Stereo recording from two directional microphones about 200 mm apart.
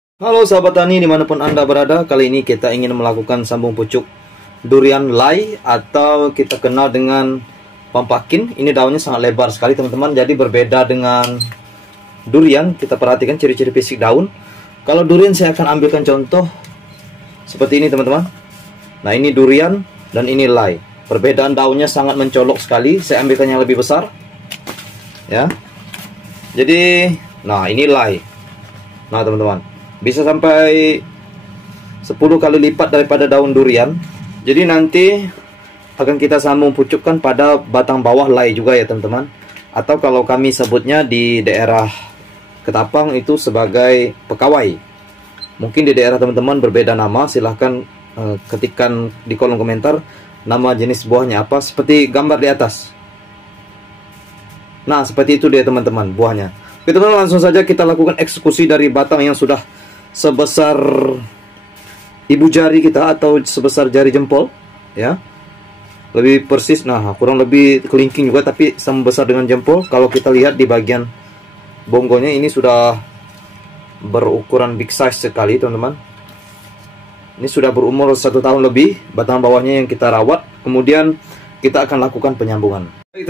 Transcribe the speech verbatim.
Halo sahabat tani dimanapun Anda berada, kali ini kita ingin melakukan sambung pucuk durian lai atau kita kenal dengan pampakin. Ini daunnya sangat lebar sekali teman-teman, jadi berbeda dengan durian. Kita perhatikan ciri-ciri fisik daun. Kalau durian saya akan ambilkan contoh seperti ini teman-teman. Nah ini durian dan ini lai. Perbedaan daunnya sangat mencolok sekali. Saya ambilkan yang lebih besar ya. Jadi nah ini lai. Nah teman-teman, bisa sampai sepuluh kali lipat daripada daun durian. Jadi nanti akan kita sambung pucukkan pada batang bawah lai juga ya teman-teman. Atau kalau kami sebutnya di daerah Ketapang itu sebagai pekawai. Mungkin di daerah teman-teman berbeda nama. Silahkan uh, ketikkan di kolom komentar nama jenis buahnya apa, seperti gambar di atas. Nah seperti itu dia teman-teman buahnya. Oke teman-teman, langsung saja kita lakukan eksekusi dari batang yang sudah sebesar ibu jari kita atau sebesar jari jempol ya, lebih persis. Nah kurang lebih kelingking juga tapi sama besar dengan jempol. Kalau kita lihat di bagian bonggonya ini sudah berukuran big size sekali teman-teman. Ini sudah berumur satu tahun lebih batang bawahnya yang kita rawat. Kemudian kita akan lakukan penyambungan.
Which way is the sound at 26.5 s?
5° left (ahead or behind).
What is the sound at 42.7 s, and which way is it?
Speech, 15° left (ahead or behind).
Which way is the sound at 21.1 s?
15° left (ahead or behind).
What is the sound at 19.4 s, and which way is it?
Speech, 10° left (ahead or behind).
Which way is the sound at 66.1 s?
10° left (ahead or behind).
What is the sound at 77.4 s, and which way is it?
Speech, 10° left (ahead or behind).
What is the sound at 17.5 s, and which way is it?
Speech, 10° left (ahead or behind).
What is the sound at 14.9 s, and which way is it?
A man's voice, 25° left (ahead or behind).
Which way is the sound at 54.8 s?
10° left (ahead or behind).